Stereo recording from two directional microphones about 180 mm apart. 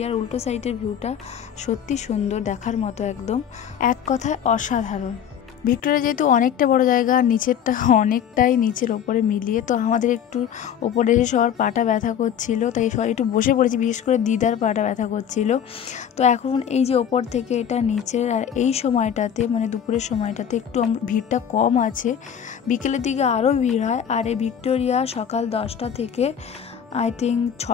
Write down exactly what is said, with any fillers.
আর উল্টো সাইডের ভিউটা সত্যি সুন্দর, দেখার মতো একদম, এক কথায় অসাধারণ। ভিক্টোরিয়া যেহেতু অনেকটা বড় জায়গা আর নিচেরটা অনেকটাই নিচের ওপরে মিলিয়ে, তো আমাদের একটু ওপরে এসে সবার পাটা ব্যথা করছিল, তাই সবাই একটু বসে পড়েছি, বিশেষ করে দিদার পাটা ব্যথা করছিল। তো এখন এই যে ওপর থেকে এটা নিচের, আর এই সময়টাতে মানে দুপুরের সময়টাতে একটু ভিড়টা কম আছে, বিকেলের দিকে আরও ভিড় হয়। আর এই ভিক্টোরিয়া সকাল দশটা থেকে আই থিঙ্ক ছ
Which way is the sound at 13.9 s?
40° left (ahead or behind).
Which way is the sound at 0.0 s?
35° left (ahead or behind).